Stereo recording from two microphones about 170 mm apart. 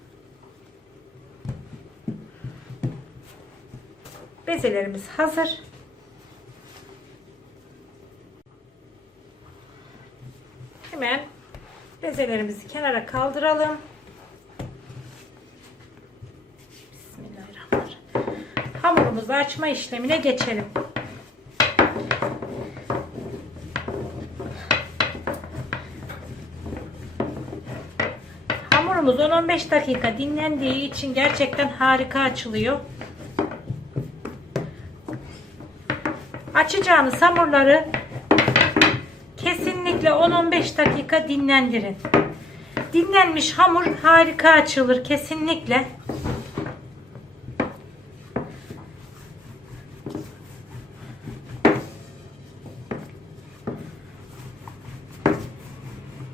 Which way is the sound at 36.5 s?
Centre (ahead or behind).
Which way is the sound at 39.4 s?
Centre (ahead or behind).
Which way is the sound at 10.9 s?
5° left (ahead or behind).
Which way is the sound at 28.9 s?
Centre (ahead or behind).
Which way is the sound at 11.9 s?
20° left (ahead or behind).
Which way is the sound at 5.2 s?
15° right (ahead or behind).